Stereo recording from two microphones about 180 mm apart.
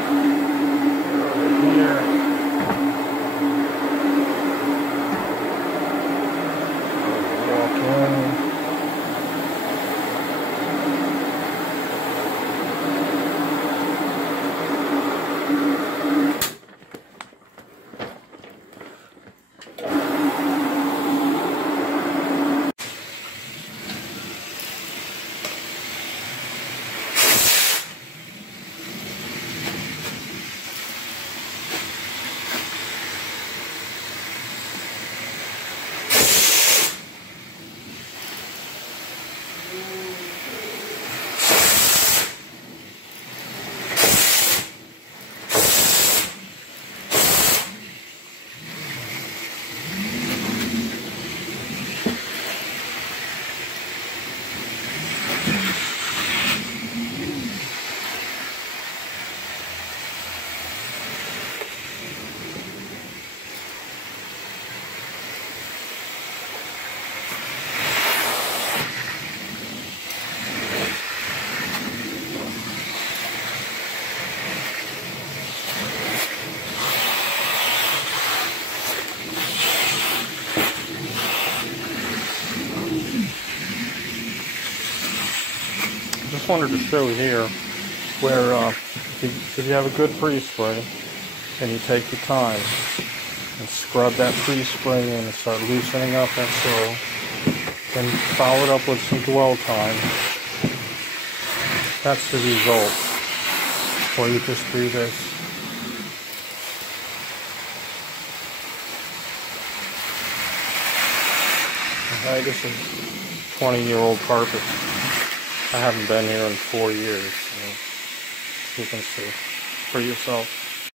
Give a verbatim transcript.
Just wanted to show here where uh, if, you, if you have a good freeze spray and you take the time and scrub that freeze spray in and start loosening up that soil, then follow it up with some dwell time. That's the result. Or you just do this. Okay, this is twenty year old carpet. I haven't been here in four years, so you can see for yourself.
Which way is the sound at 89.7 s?
15° left (ahead or behind).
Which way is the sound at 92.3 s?
15° left (ahead or behind).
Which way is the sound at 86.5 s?
15° left (ahead or behind).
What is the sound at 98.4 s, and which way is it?
Speech, 5° left (ahead or behind).